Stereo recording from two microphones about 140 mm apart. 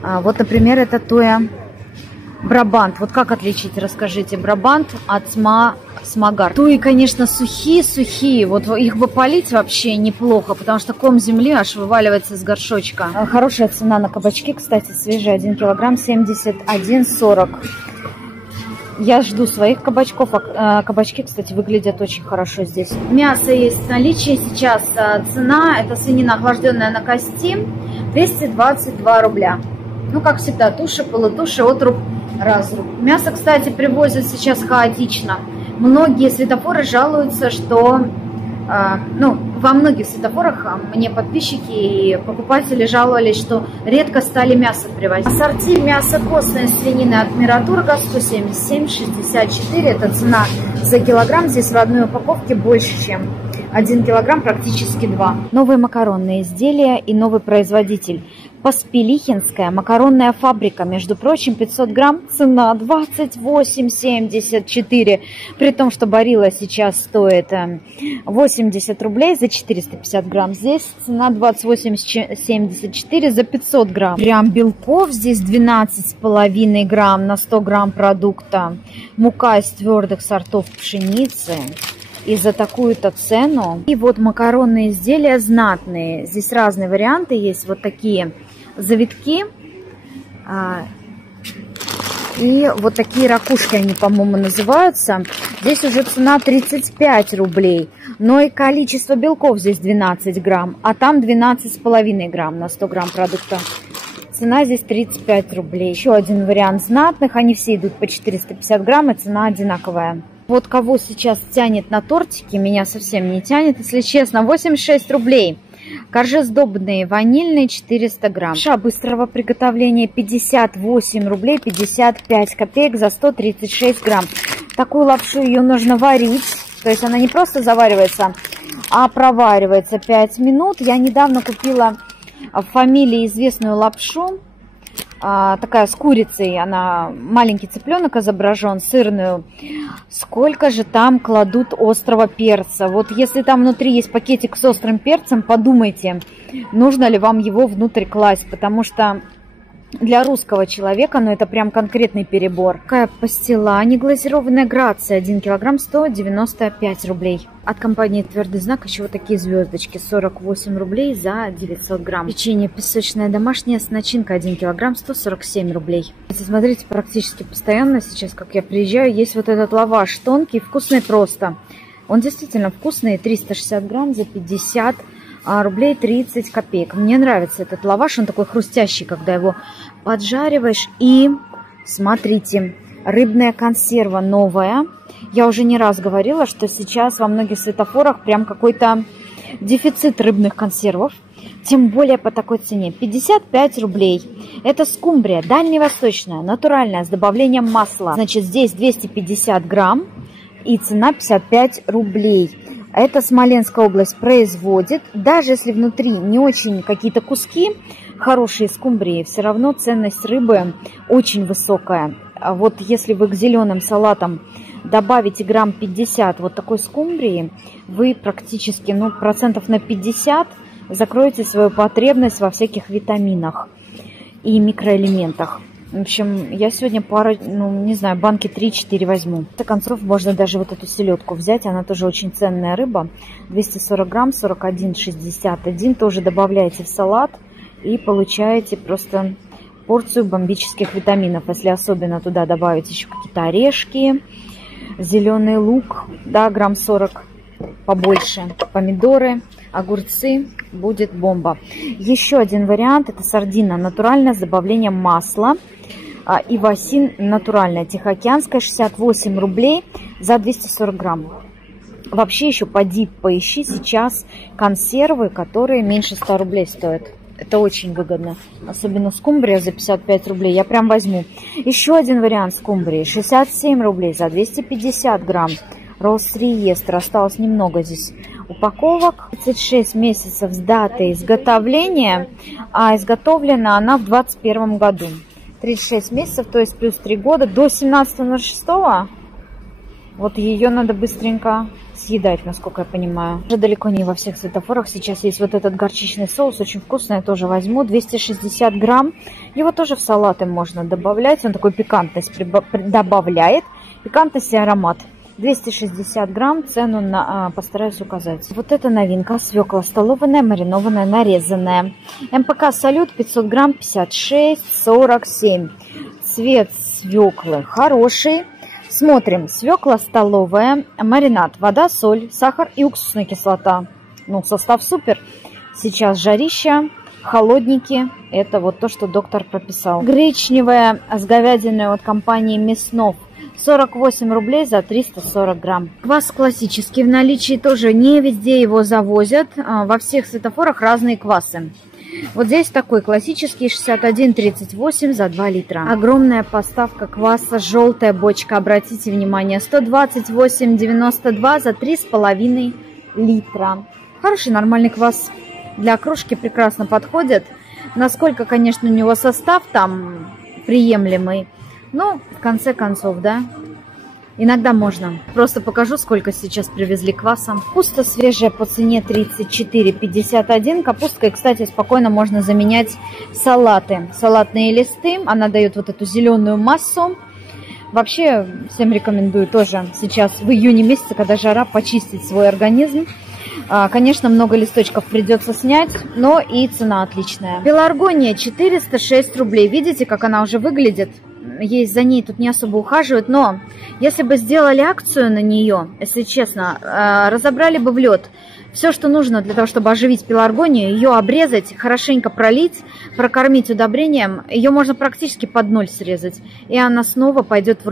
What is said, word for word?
А, вот, например, это Тоя Брабант. Вот как отличить, расскажите, Брабант от Сма, Смагар. Туи, конечно, сухие-сухие. Вот их бы полить вообще неплохо, потому что ком земли аж вываливается из горшочка. Хорошая цена на кабачки, кстати, свежие, один килограмм, семьдесят один сорок. Я жду своих кабачков. А кабачки, кстати, выглядят очень хорошо здесь. Мясо есть в наличии сейчас. Цена, это свинина охлажденная на кости, двести двадцать два рубля. Ну, как всегда, туши, полутуши, отруб, разруб. Мясо, кстати, привозят сейчас хаотично. Многие светофоры жалуются, что... Э, ну, во многих светофорах мне подписчики и покупатели жаловались, что редко стали мясо привозить. Ассорти мясо костной свинины от Мираторга сто семьдесят семь шестьдесят четыре. Это цена за килограмм. Здесь в одной упаковке больше, чем один килограмм, практически два. Новые макаронные изделия и новый производитель. Поспелихинская макаронная фабрика, между прочим, пятьсот грамм, цена двадцать восемь семьдесят четыре, при том, что Барилла сейчас стоит восемьдесят рублей за четыреста пятьдесят грамм, здесь цена двадцать восемь семьдесят четыре за пятьсот грамм. Прям белков здесь двенадцать с половиной грамм на сто грамм продукта, мука из твердых сортов пшеницы. И за такую-то цену. И вот макаронные изделия знатные. Здесь разные варианты есть. Вот такие завитки. И вот такие ракушки они, по-моему, называются. Здесь уже цена тридцать пять рублей. Но и количество белков здесь двенадцать грамм. А там двенадцать с половиной грамм на сто грамм продукта. Цена здесь тридцать пять рублей. Еще один вариант знатных. Они все идут по четыреста пятьдесят грамм. И цена одинаковая. Вот кого сейчас тянет на тортики, меня совсем не тянет, если честно, восемьдесят шесть рублей. Коржи сдобные, ванильные, четыреста грамм. Ша быстрого приготовления пятьдесят восемь рублей пятьдесят пять копеек за сто тридцать шесть грамм. Такую лапшу ее нужно варить, то есть она не просто заваривается, а проваривается пять минут. Я недавно купила в фамилии известную лапшу. А, такая с курицей, она маленький цыпленок изображен, сырную. Сколько же там кладут острого перца? Вот если там внутри есть пакетик с острым перцем, подумайте, нужно ли вам его внутрь класть, потому что для русского человека, ну это прям конкретный перебор. Такая пастила неглазированная Грация, один килограмм, сто девяносто пять рублей. От компании Твердый знак еще вот такие звездочки, сорок восемь рублей за девятьсот грамм. Печенье песочное домашнее с начинкой, один килограмм, сто сорок семь рублей. Смотрите, практически постоянно сейчас, как я приезжаю, есть вот этот лаваш тонкий, вкусный просто. Он действительно вкусный, триста шестьдесят грамм за пятьдесят рублей тридцать копеек. Мне нравится этот лаваш, он такой хрустящий, когда его поджариваешь. И смотрите, рыбная консерва новая. Я уже не раз говорила, что сейчас во многих светофорах прям какой-то дефицит рыбных консервов. Тем более по такой цене, пятьдесят пять рублей. Это скумбрия дальневосточная, натуральная, с добавлением масла. Значит, здесь двести пятьдесят грамм и цена пятьдесят пять рублей. Это Смоленская область производит. Даже если внутри не очень какие-то куски, хорошие скумбрии, все равно ценность рыбы очень высокая. А вот если вы к зеленым салатам добавите грамм пятьдесят вот такой скумбрии, вы практически, ну, процентов на пятьдесят закроете свою потребность во всяких витаминах и микроэлементах. В общем, я сегодня пару, ну, не знаю, банки три-четыре возьму. В конце концов, можно даже вот эту селедку взять. Она тоже очень ценная рыба. двести сорок грамм, сорок один шестьдесят один. Тоже добавляете в салат и получаете просто порцию бомбических витаминов. Если особенно туда добавить еще какие-то орешки, зеленый лук, да, грамм сорок побольше, помидоры, огурцы, будет бомба. Еще один вариант, это сардина натуральная с добавлением масла. Ивасин натуральная, тихоокеанская, шестьдесят восемь рублей за двести сорок грамм. Вообще еще поди поищи сейчас консервы, которые меньше ста рублей стоят. Это очень выгодно. Особенно скумбрия за пятьдесят пять рублей. Я прям возьму. Еще один вариант скумбрии. шестьдесят семь рублей за двести пятьдесят грамм. Роллс реестр. Осталось немного здесь упаковок. тридцать шесть месяцев с датой изготовления. А изготовлена она в двадцать первом году. тридцать шесть месяцев, то есть плюс три года. До семнадцатого ноль шестого. Вот ее надо быстренько съедать, насколько я понимаю. Уже далеко не во всех светофорах сейчас есть вот этот горчичный соус. Очень вкусный, я тоже возьму. двести шестьдесят грамм. Его тоже в салаты можно добавлять. Он такой пикантность добавляет. Пикантность и аромат. двести шестьдесят грамм. Цену на, а, постараюсь указать. Вот это новинка. Свекла столовая, маринованная, нарезанная. МПК Салют пятьсот грамм, пятьдесят шесть сорок семь. Цвет свеклы хороший. Смотрим. Свекла столовая, маринад, вода, соль, сахар и уксусная кислота. Ну, состав супер. Сейчас жарища, холодники. Это вот то, что доктор прописал. Гречневая с говядиной от компании Мяснов. сорок восемь рублей за триста сорок грамм. Квас классический в наличии тоже. Не везде его завозят. Во всех светофорах разные квасы. Вот здесь такой классический шестьдесят один тридцать восемь за два литра. Огромная поставка кваса, желтая бочка. Обратите внимание, сто двадцать восемь девяносто два за три с половиной литра. Хороший нормальный квас. Для кружки прекрасно подходит. Насколько, конечно, у него состав там приемлемый. Ну, в конце концов, да, иногда можно. Просто покажу, сколько сейчас привезли кваса. Капуста свежая по цене тридцать четыре пятьдесят один. Капусткой, кстати, спокойно можно заменять салаты. Салатные листы. Она дает вот эту зеленую массу. Вообще, всем рекомендую тоже сейчас в июне месяце, когда жара, почистить свой организм. Конечно, много листочков придется снять, но и цена отличная. Пеларгония четыреста шесть рублей. Видите, как она уже выглядит? Есть за ней тут не особо ухаживают, но если бы сделали акцию на нее, если честно, разобрали бы в лед. Все, что нужно для того, чтобы оживить пеларгонию, ее обрезать, хорошенько пролить, прокормить удобрением, ее можно практически под ноль срезать, и она снова пойдет в рост.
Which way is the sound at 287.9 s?
10° left (ahead or behind).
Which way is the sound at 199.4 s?
5° left (ahead or behind).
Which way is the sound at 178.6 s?
Centre (ahead or behind).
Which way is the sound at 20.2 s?
10° right (ahead or behind).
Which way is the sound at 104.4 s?
10° left (ahead or behind).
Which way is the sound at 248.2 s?
30° left (ahead or behind).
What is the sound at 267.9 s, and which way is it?
Speech, centre (ahead or behind).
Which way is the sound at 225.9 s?
10° left (ahead or behind).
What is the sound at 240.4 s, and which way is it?
A woman's voice, 15° left (ahead or behind).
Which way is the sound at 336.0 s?
Centre (ahead or behind).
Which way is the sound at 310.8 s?
25° right (ahead or behind).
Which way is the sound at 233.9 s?
15° left (ahead or behind).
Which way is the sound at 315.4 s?
20° left (ahead or behind).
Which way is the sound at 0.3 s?
20° left (ahead or behind).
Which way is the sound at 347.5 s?
5° right (ahead or behind).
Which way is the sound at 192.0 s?
5° left (ahead or behind).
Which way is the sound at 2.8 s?
15° left (ahead or behind).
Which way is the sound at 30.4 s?
40° left (ahead or behind).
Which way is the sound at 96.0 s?
10° left (ahead or behind).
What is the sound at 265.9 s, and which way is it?
A woman's voice, 35° left (ahead or behind).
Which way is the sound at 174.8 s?
5° left (ahead or behind).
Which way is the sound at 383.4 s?
Centre (ahead or behind).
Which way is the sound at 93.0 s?
15° left (ahead or behind).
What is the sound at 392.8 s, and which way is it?
Speech, 10° right (ahead or behind).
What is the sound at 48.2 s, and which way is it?
Speech, centre (ahead or behind).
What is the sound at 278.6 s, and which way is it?
Speech, 10° right (ahead or behind).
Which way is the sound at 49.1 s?
15° left (ahead or behind).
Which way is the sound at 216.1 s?
10° left (ahead or behind).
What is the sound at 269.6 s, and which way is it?
A woman's voice, 30° left (ahead or behind).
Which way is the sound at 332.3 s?
5° left (ahead or behind).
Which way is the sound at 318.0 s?
30° left (ahead or behind).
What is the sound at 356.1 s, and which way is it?
Speech, centre (ahead or behind).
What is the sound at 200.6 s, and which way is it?
A woman's voice, 15° left (ahead or behind).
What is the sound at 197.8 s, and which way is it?
Speech, 5° right (ahead or behind).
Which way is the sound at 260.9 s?
10° left (ahead or behind).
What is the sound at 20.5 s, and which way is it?
A woman's voice, 10° left (ahead or behind).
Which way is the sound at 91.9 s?
15° left (ahead or behind).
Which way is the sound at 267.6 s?
10° left (ahead or behind).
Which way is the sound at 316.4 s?
10° left (ahead or behind).